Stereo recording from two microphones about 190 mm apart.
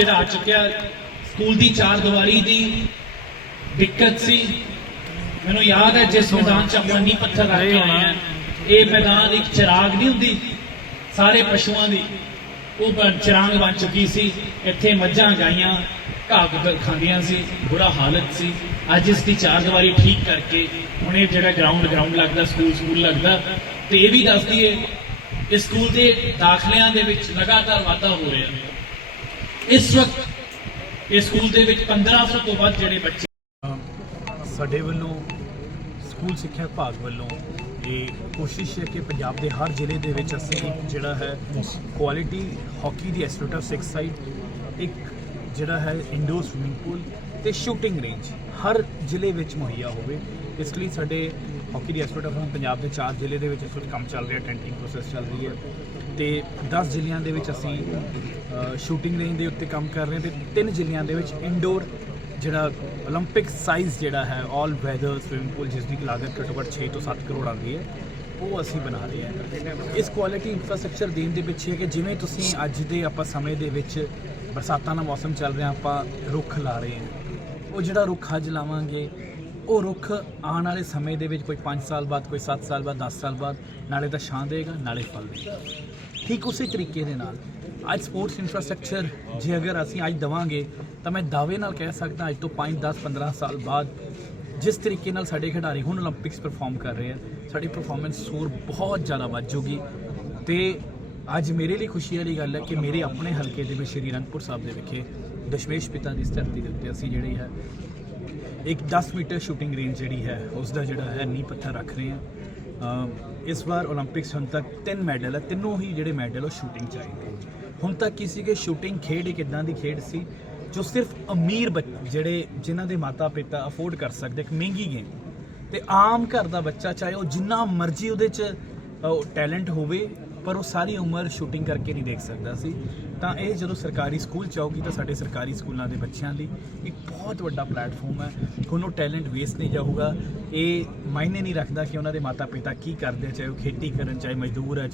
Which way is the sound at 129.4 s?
15° right (ahead or behind).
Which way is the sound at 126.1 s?
Centre (ahead or behind).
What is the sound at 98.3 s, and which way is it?
A man's voice, 25° right (ahead or behind).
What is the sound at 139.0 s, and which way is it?
Speech, 25° right (ahead or behind).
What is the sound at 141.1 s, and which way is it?
A man's voice, centre (ahead or behind).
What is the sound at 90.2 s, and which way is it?
A man's voice, 5° right (ahead or behind).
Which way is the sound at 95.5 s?
5° right (ahead or behind).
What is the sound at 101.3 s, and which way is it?
A man's voice, centre (ahead or behind).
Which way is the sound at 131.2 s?
25° right (ahead or behind).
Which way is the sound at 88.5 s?
5° right (ahead or behind).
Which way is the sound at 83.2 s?
5° right (ahead or behind).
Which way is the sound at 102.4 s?
15° right (ahead or behind).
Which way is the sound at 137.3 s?
Centre (ahead or behind).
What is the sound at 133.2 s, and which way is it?
A man's voice, centre (ahead or behind).